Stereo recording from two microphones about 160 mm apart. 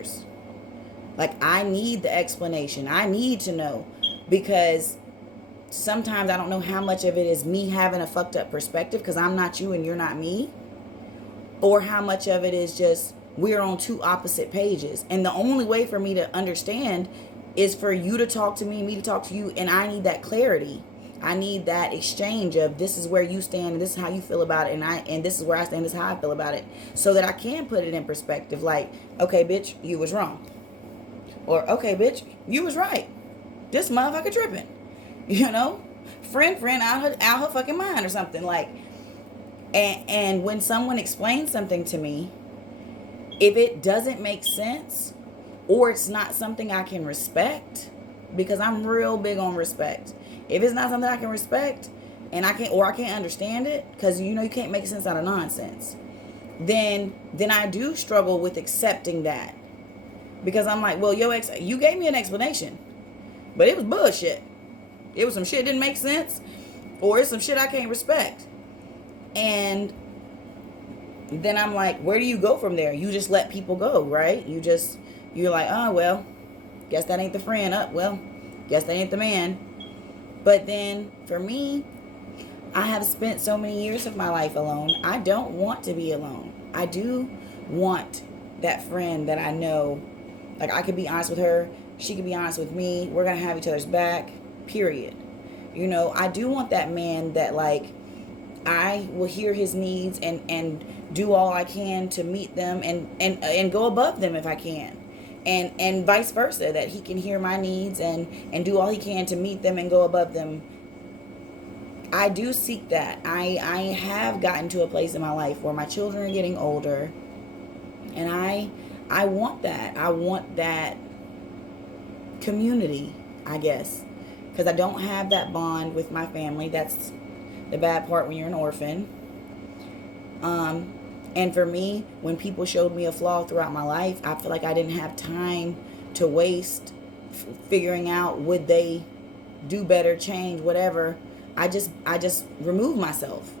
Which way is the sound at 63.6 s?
25° left (ahead or behind).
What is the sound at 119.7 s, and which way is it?
Speech, 25° left (ahead or behind).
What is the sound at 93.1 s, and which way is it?
Speech, 35° left (ahead or behind).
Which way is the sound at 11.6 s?
25° left (ahead or behind).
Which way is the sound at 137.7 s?
25° left (ahead or behind).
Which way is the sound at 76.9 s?
25° left (ahead or behind).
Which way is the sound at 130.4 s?
25° left (ahead or behind).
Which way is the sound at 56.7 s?
25° left (ahead or behind).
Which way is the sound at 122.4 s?
25° left (ahead or behind).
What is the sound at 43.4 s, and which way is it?
A woman's voice, 25° left (ahead or behind).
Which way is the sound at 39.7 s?
25° left (ahead or behind).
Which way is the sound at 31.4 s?
30° left (ahead or behind).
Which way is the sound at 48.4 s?
25° left (ahead or behind).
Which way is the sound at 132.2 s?
25° left (ahead or behind).